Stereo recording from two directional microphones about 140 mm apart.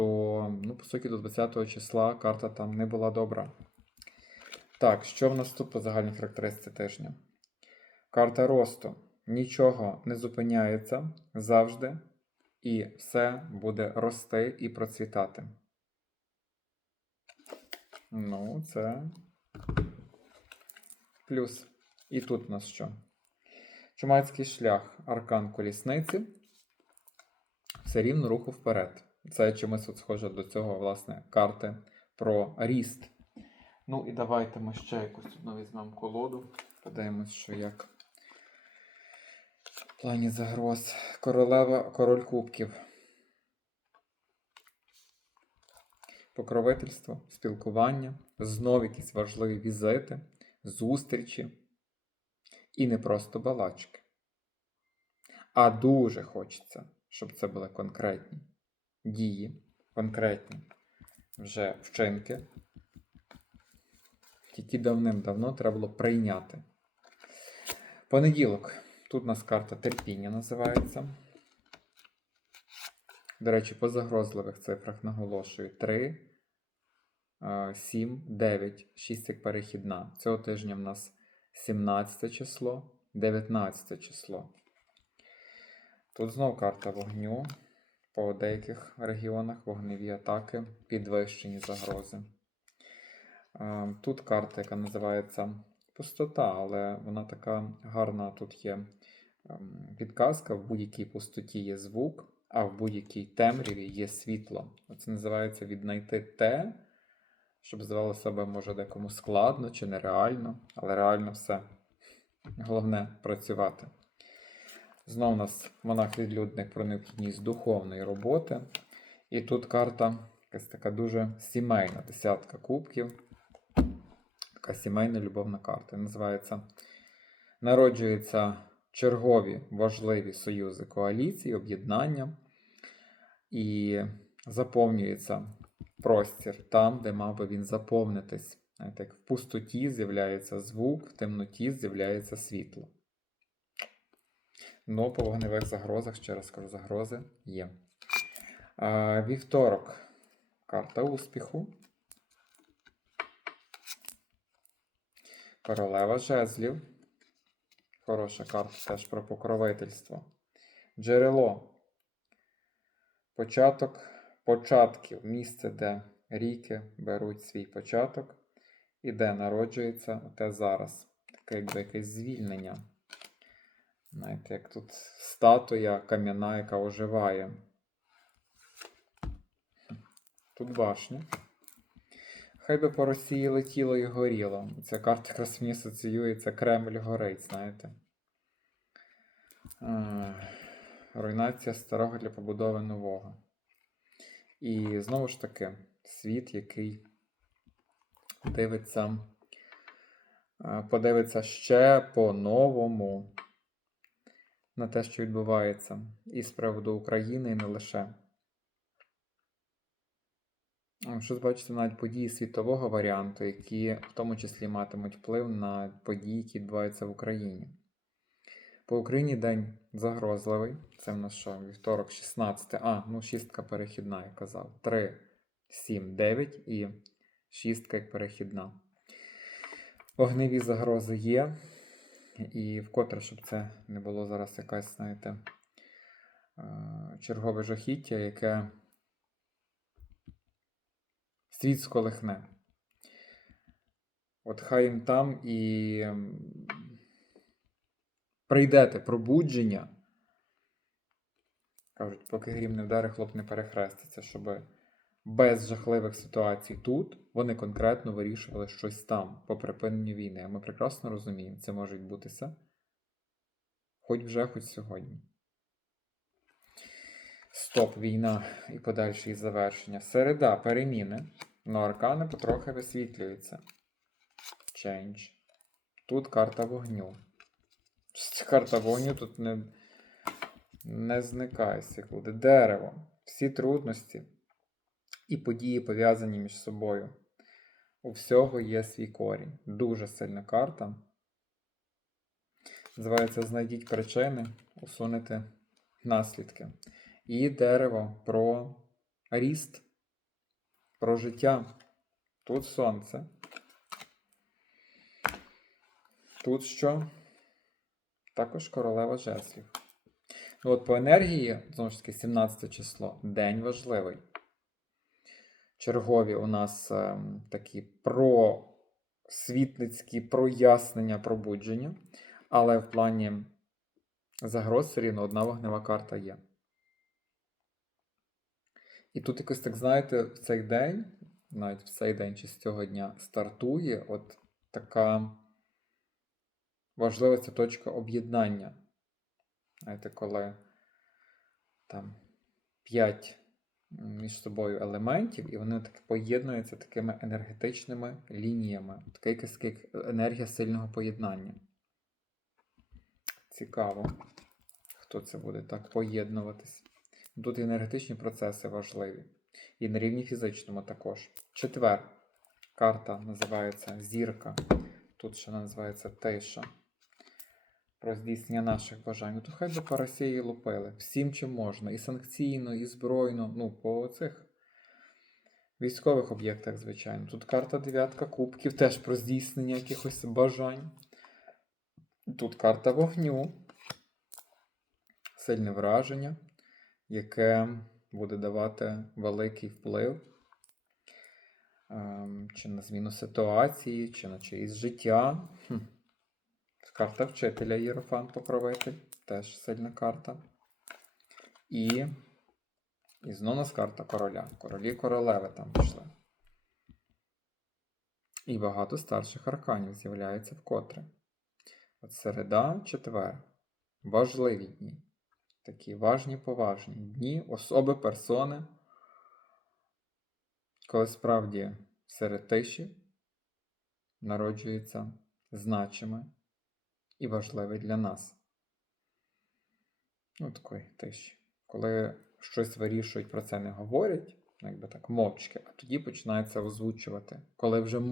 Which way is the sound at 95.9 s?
35° right (ahead or behind).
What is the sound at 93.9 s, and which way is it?
Speech, 35° left (ahead or behind).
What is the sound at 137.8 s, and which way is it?
Speech, 35° left (ahead or behind).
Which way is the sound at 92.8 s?
35° right (ahead or behind).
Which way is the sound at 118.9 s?
35° right (ahead or behind).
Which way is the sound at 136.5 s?
30° right (ahead or behind).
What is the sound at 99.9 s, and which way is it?
Speech, 30° right (ahead or behind).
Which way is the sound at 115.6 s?
35° left (ahead or behind).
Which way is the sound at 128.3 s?
30° right (ahead or behind).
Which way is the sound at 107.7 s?
35° right (ahead or behind).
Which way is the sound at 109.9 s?
30° right (ahead or behind).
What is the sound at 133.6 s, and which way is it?
Speech, 30° right (ahead or behind).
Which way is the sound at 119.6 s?
35° left (ahead or behind).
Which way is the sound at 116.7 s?
40° left (ahead or behind).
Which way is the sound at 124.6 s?
35° left (ahead or behind).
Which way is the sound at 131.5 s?
35° right (ahead or behind).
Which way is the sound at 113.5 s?
35° right (ahead or behind).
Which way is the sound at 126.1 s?
35° right (ahead or behind).